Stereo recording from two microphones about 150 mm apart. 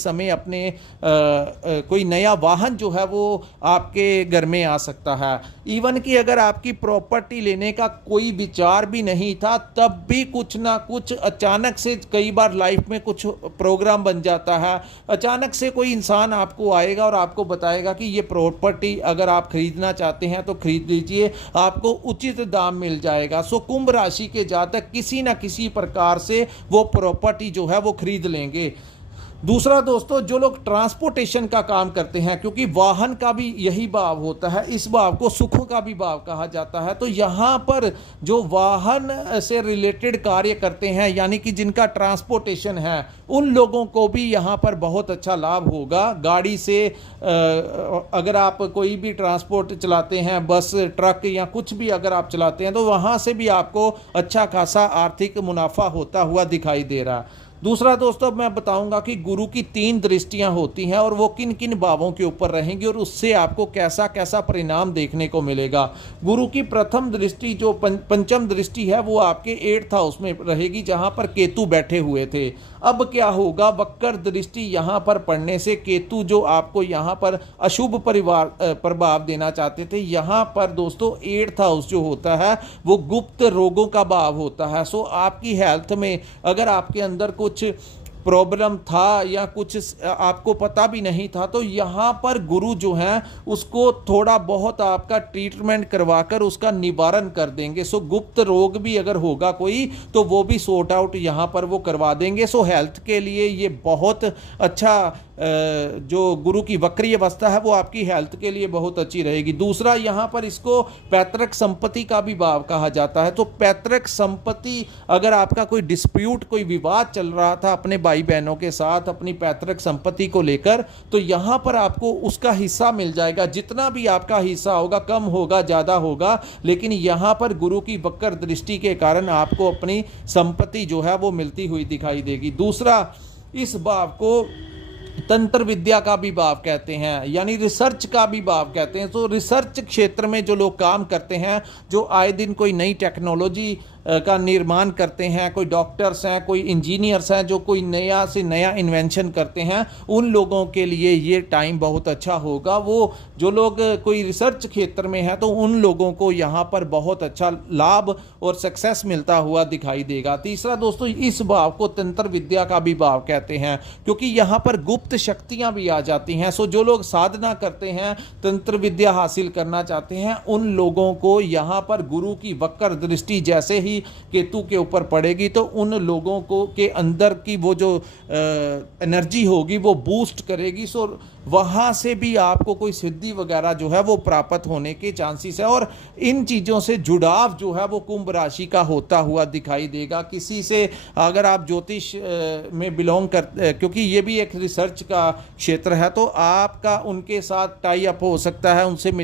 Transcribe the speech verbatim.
समय अपने आ, आ, कोई नया वाहन जो है वो आपके घर में आ सकता है। इवन कि अगर आपकी प्रॉपर्टी लेने का कोई विचार भी नहीं था तब भी कुछ ना कुछ अचानक से, कई बार लाइफ में कुछ प्रोग्राम बन जाता है, अचानक से कोई इंसान आपको आएगा और आपको बताएगा कि ये प्रॉपर्टी अगर आप खरीदना चाहते हैं तो खरीद लीजिए, आपको उचित दाम मिल जाएगा। सो कुंभ राशि के जातक किसी ना किसी प्रकार से वो प्रॉपर्टी जो है वो खरीद लेंगे। दूसरा दोस्तों, जो लोग ट्रांसपोर्टेशन का काम करते हैं, क्योंकि वाहन का भी यही भाव होता है, इस भाव को सुखों का भी भाव कहा जाता है, तो यहाँ पर जो वाहन से रिलेटेड कार्य करते हैं यानी कि जिनका ट्रांसपोर्टेशन है उन लोगों को भी यहाँ पर बहुत अच्छा लाभ होगा। गाड़ी से अगर आप कोई भी ट्रांसपोर्ट चलाते हैं, बस, ट्रक या कुछ भी अगर आप चलाते हैं तो वहाँ से भी आपको अच्छा खासा आर्थिक मुनाफा होता हुआ दिखाई दे रहा है। दूसरा दोस्तों, मैं बताऊंगा कि गुरु की तीन दृष्टियां होती हैं और वो किन किन भावों के ऊपर रहेंगी और उससे आपको कैसा कैसा परिणाम देखने को मिलेगा। गुरु की प्रथम दृष्टि जो पंचम दृष्टि है वो आपके एट्थ हाउस में रहेगी जहां पर केतु बैठे हुए थे। अब क्या होगा, वक्र दृष्टि यहाँ पर पड़ने से केतु जो आपको यहाँ पर अशुभ परिवार प्रभाव देना चाहते थे, यहाँ पर दोस्तों एट्थ हाउस जो होता है वो गुप्त रोगों का भाव होता है। सो आपकी हेल्थ में अगर आपके अंदर कुछ प्रॉब्लम था या कुछ आपको पता भी नहीं था तो यहाँ पर गुरु जो है उसको थोड़ा बहुत आपका ट्रीटमेंट करवाकर उसका निवारण कर देंगे। सो गुप्त रोग भी अगर होगा कोई तो वो भी सॉर्ट आउट यहाँ पर वो करवा देंगे। सो हेल्थ के लिए ये बहुत अच्छा, जो गुरु की वक्री अवस्था है वो आपकी हेल्थ के लिए बहुत अच्छी रहेगी। दूसरा, यहाँ पर इसको पैतृक संपत्ति का भी भाव कहा जाता है। तो पैतृक संपत्ति, अगर आपका कोई डिस्प्यूट, कोई विवाद चल रहा था अपने भाई बहनों के साथ अपनी पैतृक संपत्ति को लेकर, तो यहाँ पर आपको उसका हिस्सा मिल जाएगा। जितना भी आपका हिस्सा होगा, कम होगा ज़्यादा होगा, लेकिन यहाँ पर गुरु की वक्र दृष्टि के कारण आपको अपनी संपत्ति जो है वो मिलती हुई दिखाई देगी। दूसरा, इस भाव को तंत्र विद्या का भी भाव कहते हैं, यानी रिसर्च का भी भाव कहते हैं। तो रिसर्च क्षेत्र में जो लोग काम करते हैं, जो आए दिन कोई नई टेक्नोलॉजी का निर्माण करते हैं, कोई डॉक्टर्स हैं, कोई इंजीनियर्स हैं जो कोई नया से नया इन्वेंशन करते हैं, उन लोगों के लिए ये टाइम बहुत अच्छा होगा। वो जो लोग कोई रिसर्च क्षेत्र में हैं तो उन लोगों को यहाँ पर बहुत अच्छा लाभ और सक्सेस मिलता हुआ दिखाई देगा। तीसरा दोस्तों, इस भाव को तंत्र विद्या का भी भाव कहते हैं क्योंकि यहाँ पर गुप्त शक्तियाँ भी आ जाती हैं। सो जो लोग साधना करते हैं, तंत्र विद्या हासिल करना चाहते हैं, उन लोगों को यहाँ पर गुरु की वक्र दृष्टि जैसे ही केतु के ऊपर पड़ेगी तो उन लोगों को के अंदर की वो जो एनर्जी होगी वो बूस्ट करेगी। सो वहाँ से भी आपको कोई सिद्धि वगैरह जो है वो प्राप्त होने के चांसेस है और इन चीज़ों से जुड़ाव जो है वो कुंभ राशि का होता हुआ दिखाई देगा। किसी से अगर आप ज्योतिष में बिलोंग कर, क्योंकि ये भी एक रिसर्च का क्षेत्र है, तो आपका उनके साथ टाई अप हो सकता है, उनसे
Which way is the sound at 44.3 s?
55° right (ahead or behind).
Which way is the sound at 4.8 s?
35° right (ahead or behind).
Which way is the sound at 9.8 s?
55° right (ahead or behind).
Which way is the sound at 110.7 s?
40° right (ahead or behind).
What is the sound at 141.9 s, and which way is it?
Speech, 30° right (ahead or behind).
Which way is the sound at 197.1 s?
40° right (ahead or behind).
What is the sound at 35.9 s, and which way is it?
A man's voice, 35° right (ahead or behind).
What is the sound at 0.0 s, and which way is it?
Speech, 55° right (ahead or behind).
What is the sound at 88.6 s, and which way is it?
Speech, 40° right (ahead or behind).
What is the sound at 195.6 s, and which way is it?
Speech, 65° right (ahead or behind).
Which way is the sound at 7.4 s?
50° right (ahead or behind).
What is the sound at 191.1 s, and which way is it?
Speech, 65° right (ahead or behind).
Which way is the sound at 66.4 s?
40° right (ahead or behind).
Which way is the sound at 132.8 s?
45° right (ahead or behind).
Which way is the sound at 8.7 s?
50° right (ahead or behind).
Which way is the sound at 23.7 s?
50° right (ahead or behind).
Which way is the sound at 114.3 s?
30° right (ahead or behind).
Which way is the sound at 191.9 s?
35° right (ahead or behind).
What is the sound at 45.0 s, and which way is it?
Speech, 35° right (ahead or behind).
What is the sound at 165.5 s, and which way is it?
Speech, 35° right (ahead or behind).